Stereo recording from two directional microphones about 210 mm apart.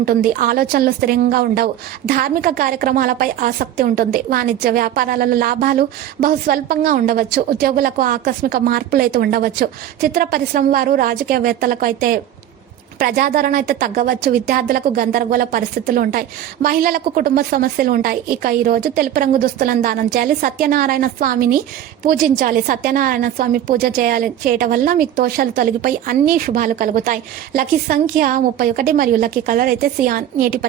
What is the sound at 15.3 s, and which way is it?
A woman's voice, 40° right (ahead or behind).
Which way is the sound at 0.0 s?
45° right (ahead or behind).